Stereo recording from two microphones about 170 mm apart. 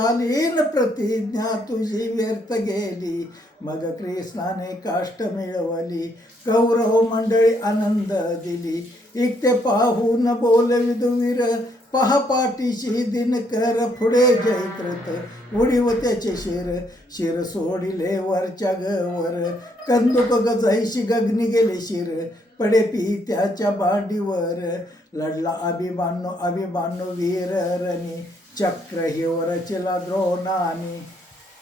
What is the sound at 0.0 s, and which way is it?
Speech, 20° left (ahead or behind).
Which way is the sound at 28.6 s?
25° left (ahead or behind).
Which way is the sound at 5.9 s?
20° left (ahead or behind).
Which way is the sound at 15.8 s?
25° left (ahead or behind).